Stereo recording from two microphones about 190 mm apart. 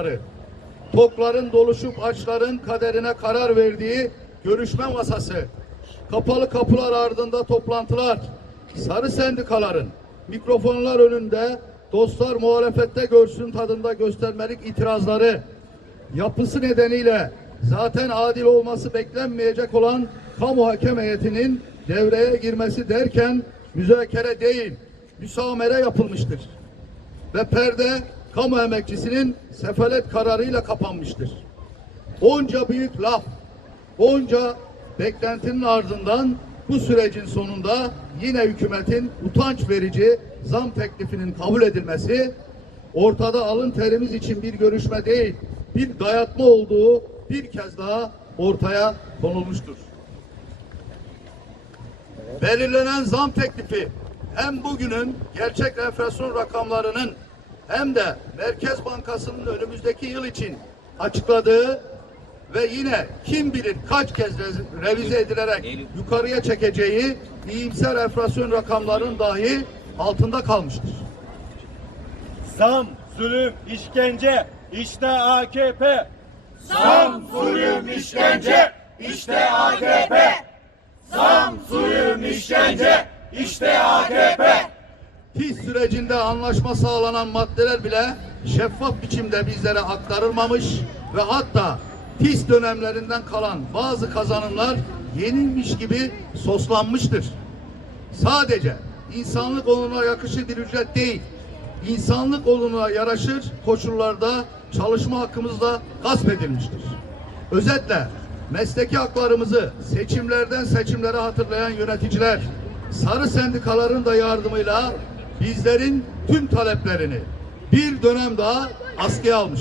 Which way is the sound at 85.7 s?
5° right (ahead or behind).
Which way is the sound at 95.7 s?
5° right (ahead or behind).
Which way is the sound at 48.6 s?
Centre (ahead or behind).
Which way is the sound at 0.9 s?
Centre (ahead or behind).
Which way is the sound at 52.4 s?
Centre (ahead or behind).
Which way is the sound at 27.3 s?
Centre (ahead or behind).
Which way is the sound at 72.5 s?
45° right (ahead or behind).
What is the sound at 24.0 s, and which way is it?
A man's voice, centre (ahead or behind).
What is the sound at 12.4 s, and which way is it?
A man's voice, centre (ahead or behind).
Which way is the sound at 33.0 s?
Centre (ahead or behind).